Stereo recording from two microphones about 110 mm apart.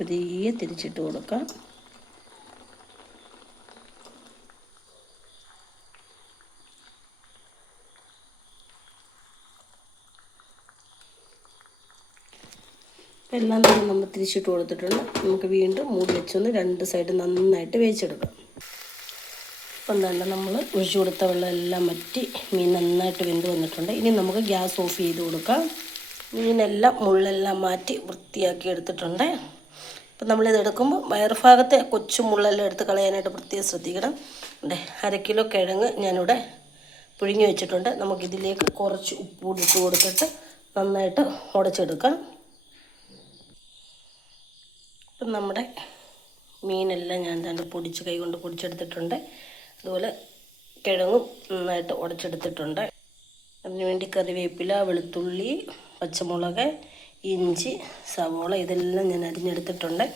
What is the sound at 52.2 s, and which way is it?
A woman's voice, 10° right (ahead or behind).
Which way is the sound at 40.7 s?
15° right (ahead or behind).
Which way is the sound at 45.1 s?
Centre (ahead or behind).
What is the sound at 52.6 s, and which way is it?
Speech, 5° left (ahead or behind).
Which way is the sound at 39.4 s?
35° right (ahead or behind).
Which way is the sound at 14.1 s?
Centre (ahead or behind).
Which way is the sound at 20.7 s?
Centre (ahead or behind).